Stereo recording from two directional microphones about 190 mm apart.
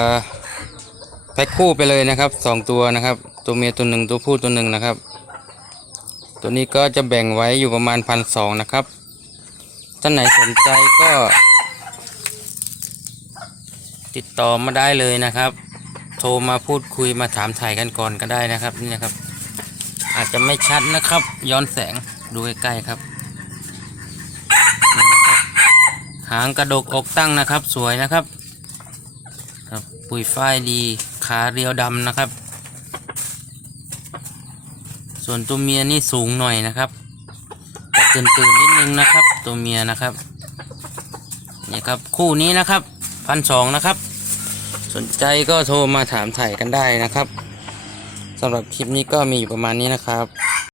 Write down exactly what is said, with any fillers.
แพ็คคู่ไปเลยนะครับสองตัวนะครับตัวเมียตัวหนึ่งตัวผู้ตัวหนึ่งนะครับตัวนี้ก็จะแบ่งไว้อยู่ประมาณพันสองนะครับท่านไหนสนใจก็ติดต่อมาได้เลยนะครับโทรมาพูดคุยมาถามถ่ายกันก่อนก็ได้นะครับนี่นะครับอาจจะไม่ชัดนะครับย้อนแสงดูใกล้ๆครับหางกระดกอกตั้งนะครับสวยนะครับครับปุยฝ้ายดีขาเรียวดำนะครับส่วนตัวเมียนี่สูงหน่อยนะครับตื่นตื่นนิดนึงนะครับตัวเมียนะครับนี่ครับคู่นี้นะครับพันสองนะครับสนใจก็โทรมาถามถ่ายกันได้นะครับสำหรับคลิปนี้ก็มีอยู่ประมาณนี้นะครับ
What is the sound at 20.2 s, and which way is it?
Speech, 10° right (ahead or behind).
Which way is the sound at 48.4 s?
20° right (ahead or behind).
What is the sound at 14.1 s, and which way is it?
Speech, 5° right (ahead or behind).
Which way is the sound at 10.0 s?
10° right (ahead or behind).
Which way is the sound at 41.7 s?
5° right (ahead or behind).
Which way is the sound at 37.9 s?
25° right (ahead or behind).